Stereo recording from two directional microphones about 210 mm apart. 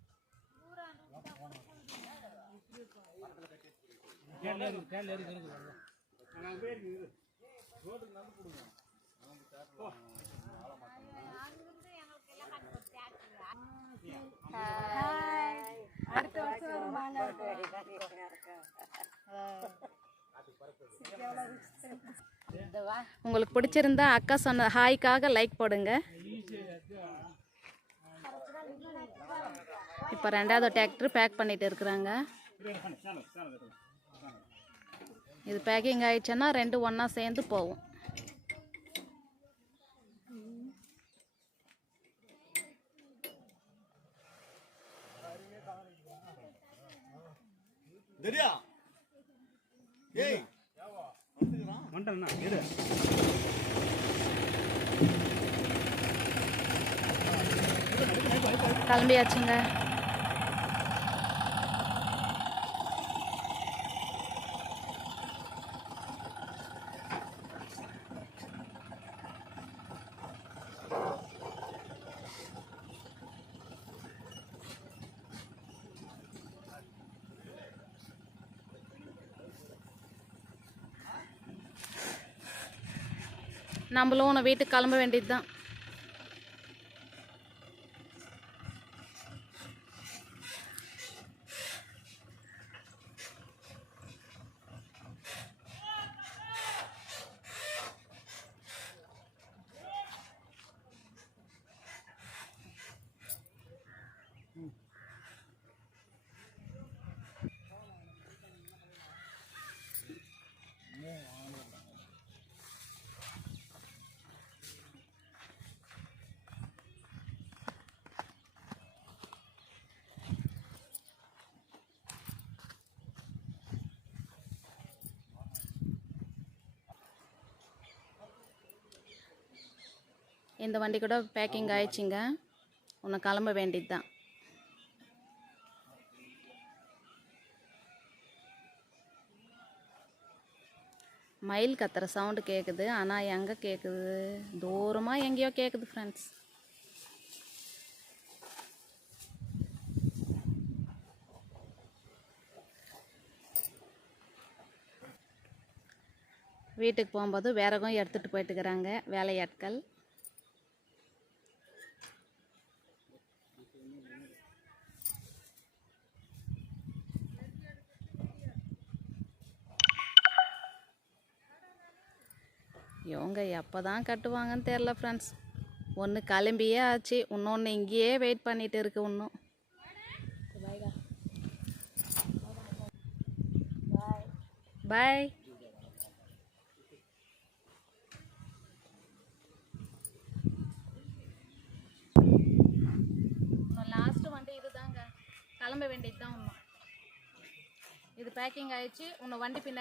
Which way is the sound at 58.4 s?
25° left (ahead or behind).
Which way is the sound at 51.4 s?
40° left (ahead or behind).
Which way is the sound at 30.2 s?
5° right (ahead or behind).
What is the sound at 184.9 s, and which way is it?
A woman's voice, 5° right (ahead or behind).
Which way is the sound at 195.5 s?
Centre (ahead or behind).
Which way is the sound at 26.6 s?
45° right (ahead or behind).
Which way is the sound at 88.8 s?
Centre (ahead or behind).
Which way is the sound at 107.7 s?
45° left (ahead or behind).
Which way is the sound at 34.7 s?
5° right (ahead or behind).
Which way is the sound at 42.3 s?
35° left (ahead or behind).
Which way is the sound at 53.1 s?
50° left (ahead or behind).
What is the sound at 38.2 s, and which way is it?
Music, 35° left (ahead or behind).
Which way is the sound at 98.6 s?
Centre (ahead or behind).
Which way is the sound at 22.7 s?
20° right (ahead or behind).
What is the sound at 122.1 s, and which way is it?
Horse, 10° right (ahead or behind).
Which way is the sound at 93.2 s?
Centre (ahead or behind).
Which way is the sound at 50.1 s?
40° left (ahead or behind).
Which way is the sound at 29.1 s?
5° right (ahead or behind).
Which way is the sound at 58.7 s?
5° left (ahead or behind).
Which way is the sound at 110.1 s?
50° left (ahead or behind).